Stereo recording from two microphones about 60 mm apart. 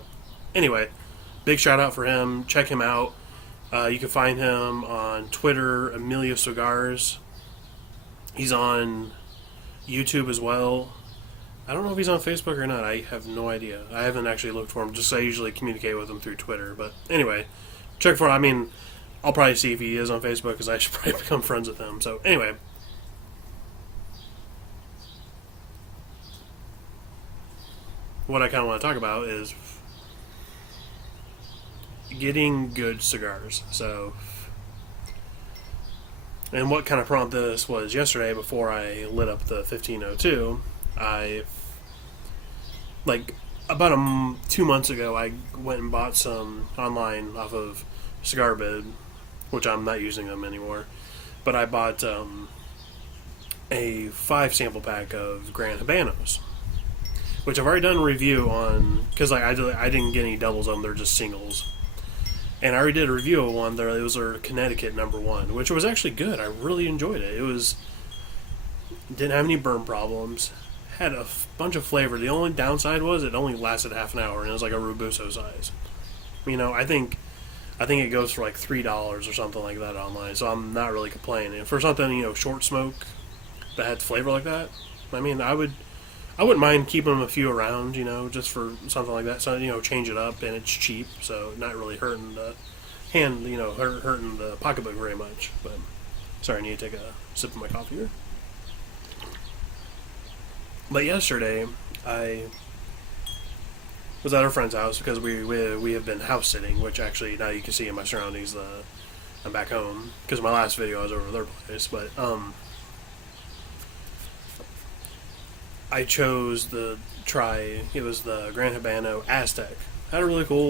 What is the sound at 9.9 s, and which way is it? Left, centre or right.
Speech, right.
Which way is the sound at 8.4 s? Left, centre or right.
Right.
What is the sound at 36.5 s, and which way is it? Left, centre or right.
Speech, right.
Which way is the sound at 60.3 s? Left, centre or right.
Right.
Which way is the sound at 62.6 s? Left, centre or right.
Right.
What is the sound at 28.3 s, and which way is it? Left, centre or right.
Speech, right.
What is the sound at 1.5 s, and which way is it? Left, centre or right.
Speech, right.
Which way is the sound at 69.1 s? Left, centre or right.
Right.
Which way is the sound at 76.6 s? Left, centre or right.
Right.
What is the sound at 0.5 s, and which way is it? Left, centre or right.
Speech, right.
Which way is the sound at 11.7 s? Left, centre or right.
Right.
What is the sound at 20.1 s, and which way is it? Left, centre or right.
Speech, right.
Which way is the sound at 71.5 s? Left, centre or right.
Right.